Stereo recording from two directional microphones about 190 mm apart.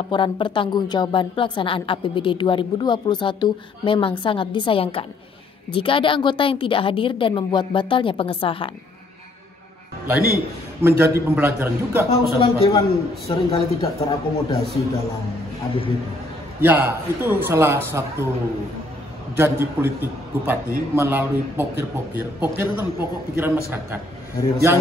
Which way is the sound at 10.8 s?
15° right (ahead or behind).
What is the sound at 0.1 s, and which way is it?
A woman's voice, 25° left (ahead or behind).